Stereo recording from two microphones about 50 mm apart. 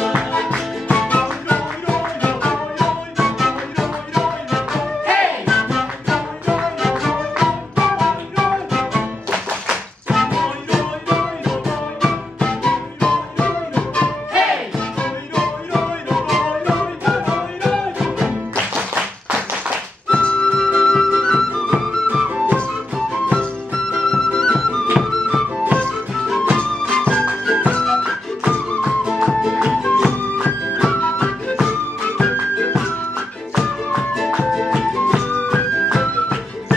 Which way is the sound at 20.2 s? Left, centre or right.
Left.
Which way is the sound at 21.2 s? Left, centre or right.
Centre.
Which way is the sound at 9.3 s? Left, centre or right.
Right.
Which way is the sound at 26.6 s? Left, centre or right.
Centre.